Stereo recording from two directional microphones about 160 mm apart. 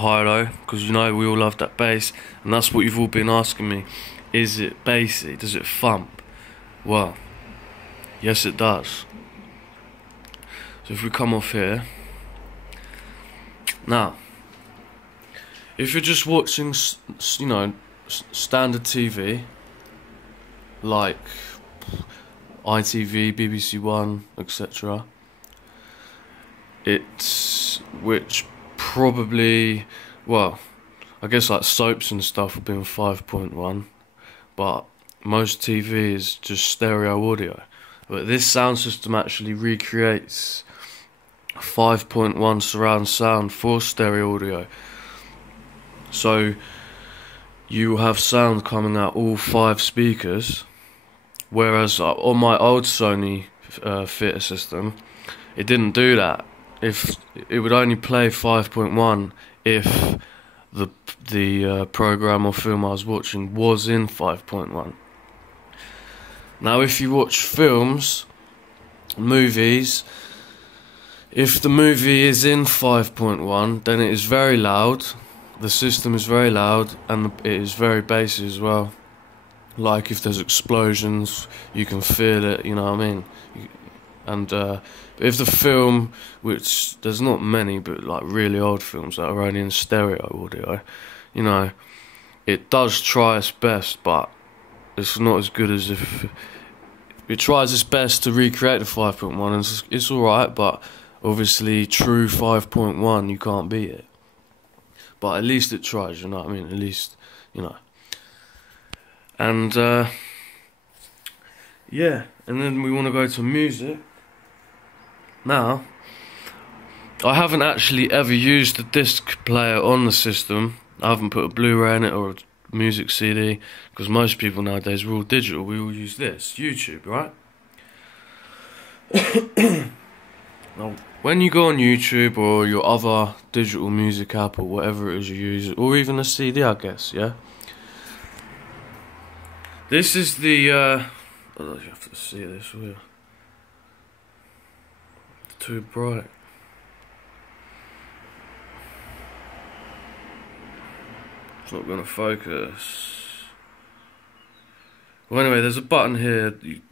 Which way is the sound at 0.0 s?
10° left (ahead or behind).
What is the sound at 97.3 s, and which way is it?
Speech, 10° left (ahead or behind).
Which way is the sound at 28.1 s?
Centre (ahead or behind).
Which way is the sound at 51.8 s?
10° right (ahead or behind).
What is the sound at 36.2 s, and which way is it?
Speech, centre (ahead or behind).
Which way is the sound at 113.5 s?
20° right (ahead or behind).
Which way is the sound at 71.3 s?
15° left (ahead or behind).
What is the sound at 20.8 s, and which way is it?
Speech, 15° left (ahead or behind).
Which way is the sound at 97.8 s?
25° left (ahead or behind).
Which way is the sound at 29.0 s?
10° left (ahead or behind).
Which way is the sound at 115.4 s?
15° right (ahead or behind).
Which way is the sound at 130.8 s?
10° left (ahead or behind).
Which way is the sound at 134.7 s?
15° left (ahead or behind).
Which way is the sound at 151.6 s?
10° left (ahead or behind).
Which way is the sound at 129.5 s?
10° right (ahead or behind).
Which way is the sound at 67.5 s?
10° left (ahead or behind).